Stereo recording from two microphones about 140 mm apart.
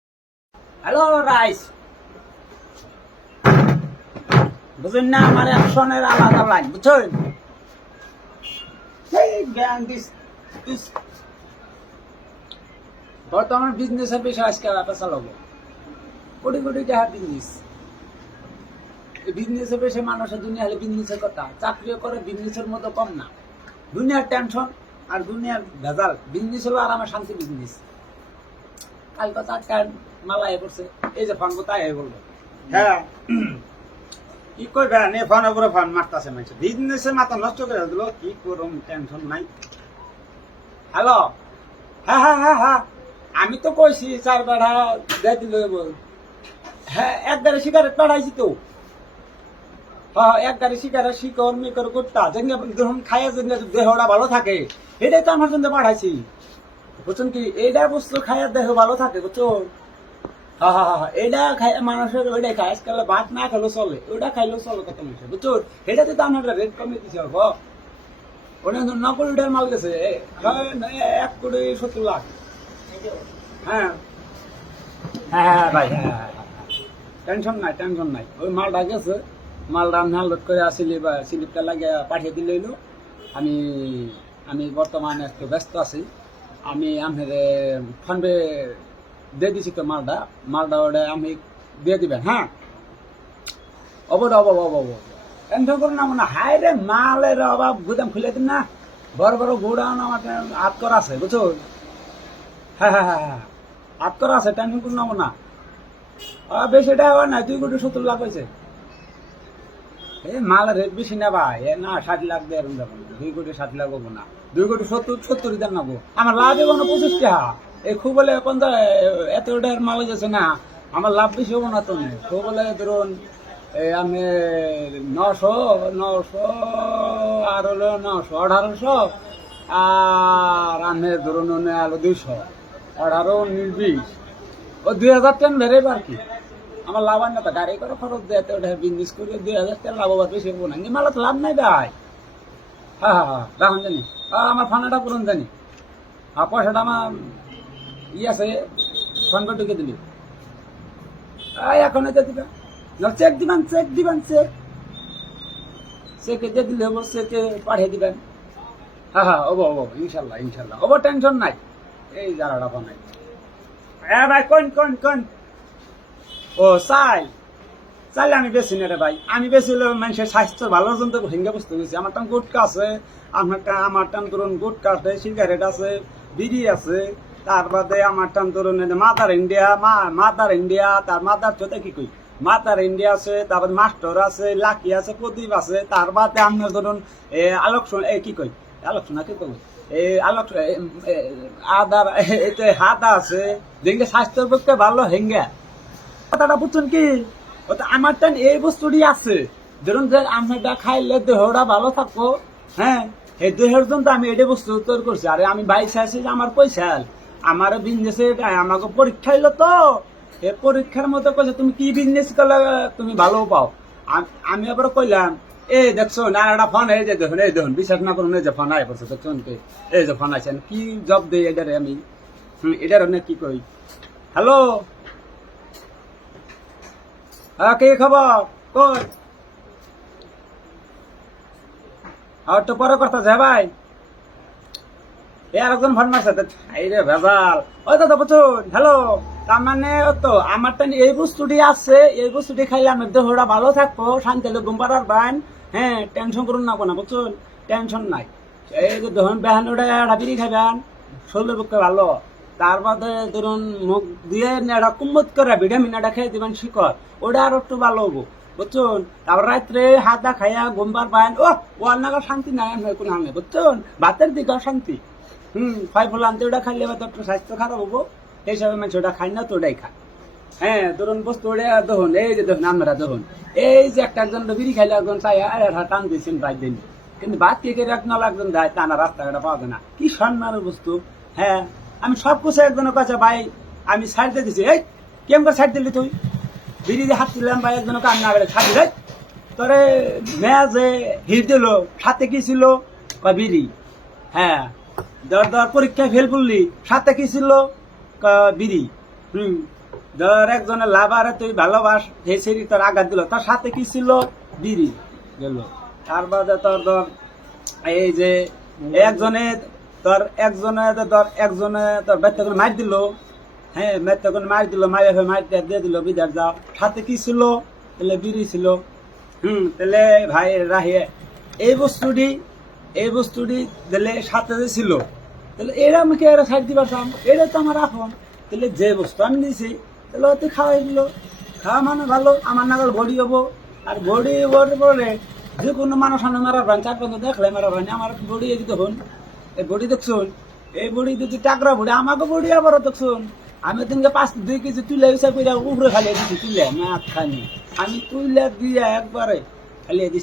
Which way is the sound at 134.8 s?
5° right (ahead or behind).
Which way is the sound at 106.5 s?
10° right (ahead or behind).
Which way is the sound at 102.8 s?
10° right (ahead or behind).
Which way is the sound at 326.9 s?
Centre (ahead or behind).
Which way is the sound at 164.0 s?
10° right (ahead or behind).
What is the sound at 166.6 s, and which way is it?
A man's voice, 5° right (ahead or behind).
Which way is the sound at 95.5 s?
10° right (ahead or behind).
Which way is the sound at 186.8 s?
5° right (ahead or behind).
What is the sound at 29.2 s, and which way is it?
A man's voice, 10° right (ahead or behind).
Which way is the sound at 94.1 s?
10° right (ahead or behind).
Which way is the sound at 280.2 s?
10° right (ahead or behind).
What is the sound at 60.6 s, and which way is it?
Speech, 10° right (ahead or behind).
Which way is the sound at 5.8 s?
15° right (ahead or behind).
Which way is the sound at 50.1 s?
10° right (ahead or behind).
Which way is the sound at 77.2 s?
10° right (ahead or behind).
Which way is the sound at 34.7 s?
Centre (ahead or behind).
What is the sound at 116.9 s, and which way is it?
A man's voice, 10° right (ahead or behind).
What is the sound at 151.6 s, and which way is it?
A man's voice, 10° right (ahead or behind).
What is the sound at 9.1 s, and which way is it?
Speech, 25° right (ahead or behind).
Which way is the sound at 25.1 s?
15° right (ahead or behind).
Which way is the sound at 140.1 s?
Centre (ahead or behind).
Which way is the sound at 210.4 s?
5° right (ahead or behind).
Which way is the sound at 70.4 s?
10° right (ahead or behind).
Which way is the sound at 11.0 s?
5° right (ahead or behind).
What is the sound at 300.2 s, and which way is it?
A man's voice, 5° right (ahead or behind).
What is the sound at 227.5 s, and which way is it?
A man's voice, 5° right (ahead or behind).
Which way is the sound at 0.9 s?
10° left (ahead or behind).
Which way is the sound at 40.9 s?
5° right (ahead or behind).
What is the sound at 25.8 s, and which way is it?
A man's voice, 5° right (ahead or behind).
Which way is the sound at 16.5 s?
10° right (ahead or behind).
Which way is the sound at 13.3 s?
Centre (ahead or behind).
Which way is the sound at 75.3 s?
5° right (ahead or behind).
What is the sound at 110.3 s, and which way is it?
A man's voice, 10° right (ahead or behind).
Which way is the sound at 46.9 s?
10° right (ahead or behind).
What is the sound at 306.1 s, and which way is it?
A man's voice, centre (ahead or behind).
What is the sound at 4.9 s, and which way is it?
A man's voice, centre (ahead or behind).